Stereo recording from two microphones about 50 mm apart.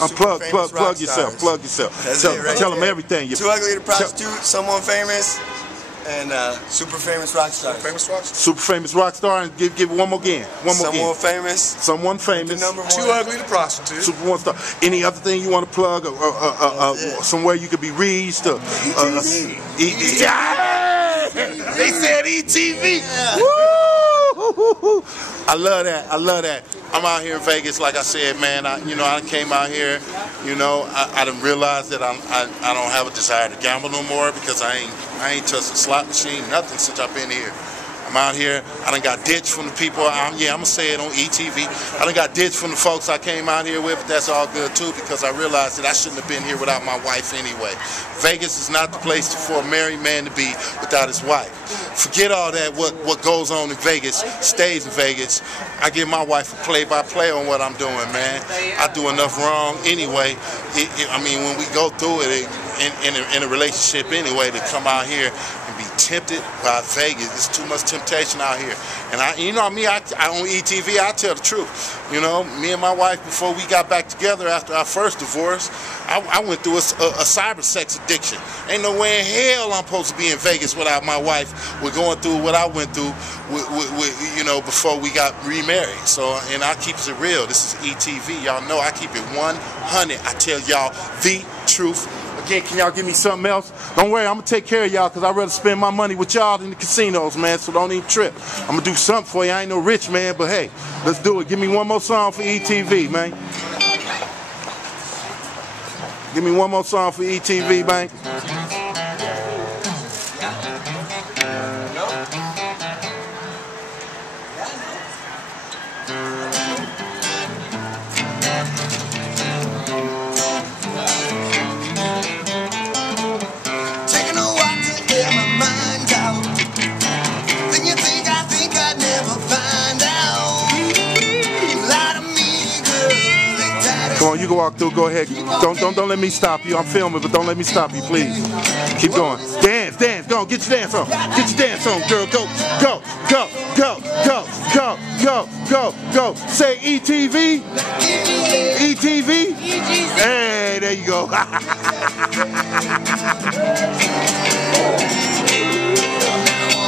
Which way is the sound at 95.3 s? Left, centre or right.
Left.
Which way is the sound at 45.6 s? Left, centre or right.
Centre.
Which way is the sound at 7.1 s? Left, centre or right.
Right.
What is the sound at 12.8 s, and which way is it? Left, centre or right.
Speech, centre.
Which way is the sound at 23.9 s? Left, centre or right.
Left.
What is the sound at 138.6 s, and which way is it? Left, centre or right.
Speech, centre.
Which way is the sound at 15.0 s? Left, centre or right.
Left.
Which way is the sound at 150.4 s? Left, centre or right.
Left.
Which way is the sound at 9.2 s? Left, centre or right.
Centre.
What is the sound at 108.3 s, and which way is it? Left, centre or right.
Music, centre.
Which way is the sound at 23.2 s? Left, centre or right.
Centre.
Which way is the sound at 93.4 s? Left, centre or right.
Centre.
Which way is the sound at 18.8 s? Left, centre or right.
Left.